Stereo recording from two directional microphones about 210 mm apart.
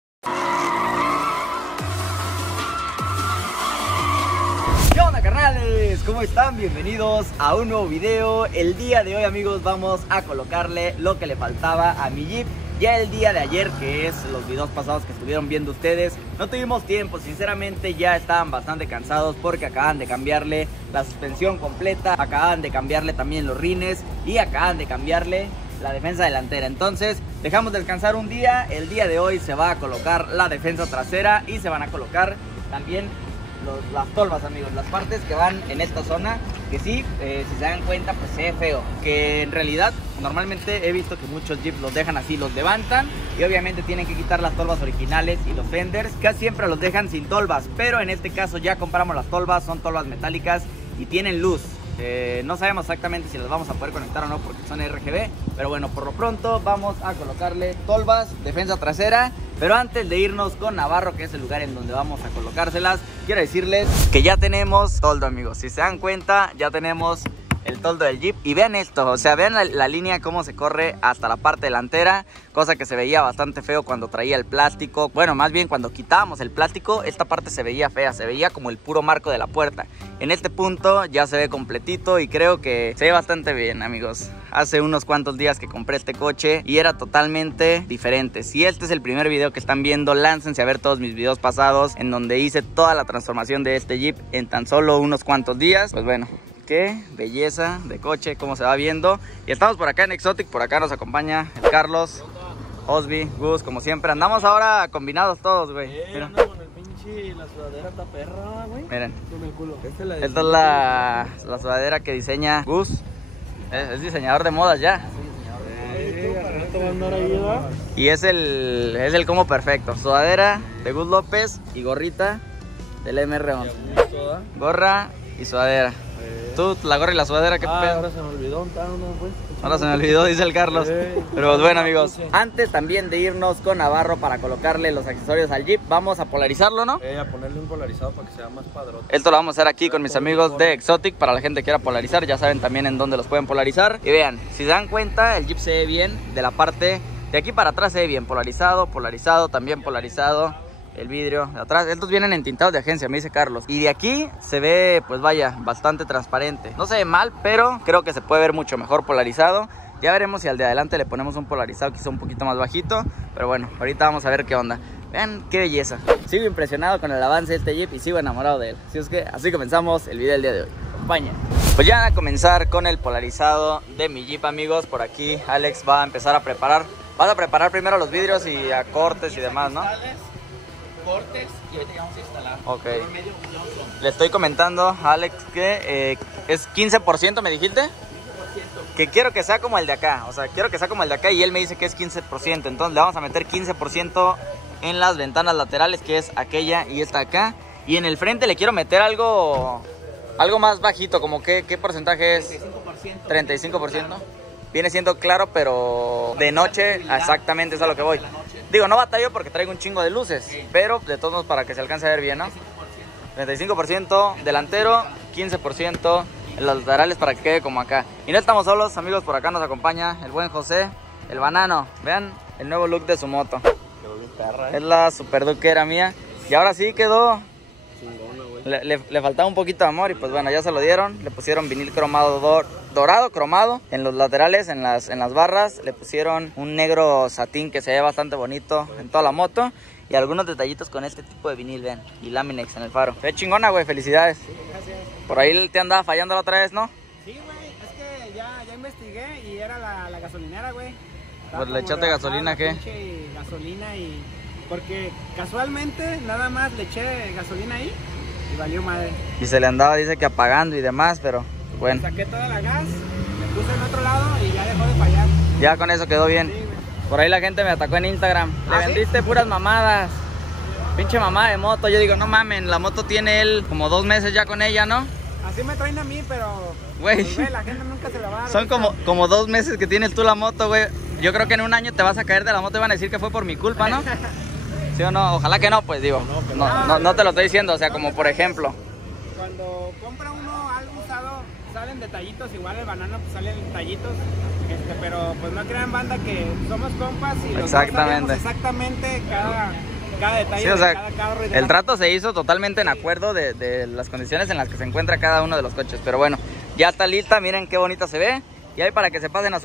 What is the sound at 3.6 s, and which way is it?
Speech, centre (ahead or behind).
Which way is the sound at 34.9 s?
Centre (ahead or behind).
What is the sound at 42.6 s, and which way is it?
Speech, 15° right (ahead or behind).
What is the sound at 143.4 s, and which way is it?
Speech, centre (ahead or behind).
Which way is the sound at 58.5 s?
20° right (ahead or behind).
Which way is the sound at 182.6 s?
15° right (ahead or behind).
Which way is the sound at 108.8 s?
10° right (ahead or behind).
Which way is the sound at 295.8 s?
5° right (ahead or behind).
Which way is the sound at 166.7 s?
10° right (ahead or behind).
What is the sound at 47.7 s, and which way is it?
Speech, 5° right (ahead or behind).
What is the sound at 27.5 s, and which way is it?
Speech, 5° right (ahead or behind).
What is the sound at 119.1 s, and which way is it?
Speech, 5° right (ahead or behind).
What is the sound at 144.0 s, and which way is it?
Speech, 5° right (ahead or behind).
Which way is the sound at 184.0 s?
20° right (ahead or behind).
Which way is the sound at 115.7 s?
50° right (ahead or behind).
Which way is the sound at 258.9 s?
10° right (ahead or behind).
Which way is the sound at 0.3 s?
Centre (ahead or behind).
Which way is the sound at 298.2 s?
5° left (ahead or behind).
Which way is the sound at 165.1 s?
15° right (ahead or behind).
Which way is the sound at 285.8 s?
Centre (ahead or behind).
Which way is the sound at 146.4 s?
10° right (ahead or behind).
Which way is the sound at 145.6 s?
25° right (ahead or behind).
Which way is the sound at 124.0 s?
Centre (ahead or behind).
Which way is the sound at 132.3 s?
15° right (ahead or behind).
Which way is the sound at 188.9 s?
10° right (ahead or behind).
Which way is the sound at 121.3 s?
30° right (ahead or behind).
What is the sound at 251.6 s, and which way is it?
A man's voice, 15° right (ahead or behind).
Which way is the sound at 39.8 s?
15° right (ahead or behind).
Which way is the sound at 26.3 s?
50° right (ahead or behind).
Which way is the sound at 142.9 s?
10° right (ahead or behind).